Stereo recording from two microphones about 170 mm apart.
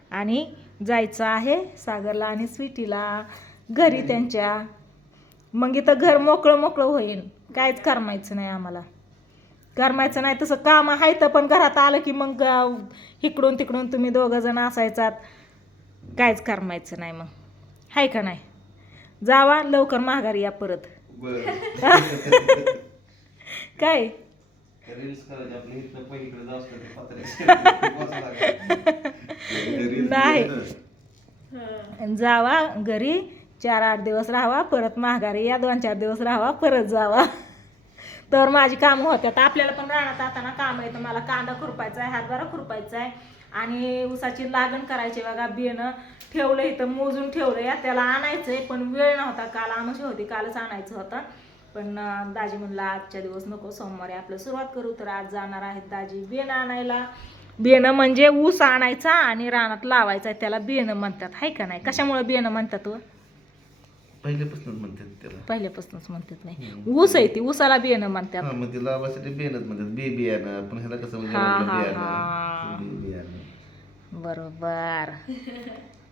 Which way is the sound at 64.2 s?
Centre (ahead or behind).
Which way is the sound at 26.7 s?
10° left (ahead or behind).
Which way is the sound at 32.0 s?
10° right (ahead or behind).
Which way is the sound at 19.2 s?
15° left (ahead or behind).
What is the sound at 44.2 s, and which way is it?
A woman's voice, 5° left (ahead or behind).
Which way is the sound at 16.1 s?
5° right (ahead or behind).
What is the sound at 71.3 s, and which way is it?
A woman's voice, 25° left (ahead or behind).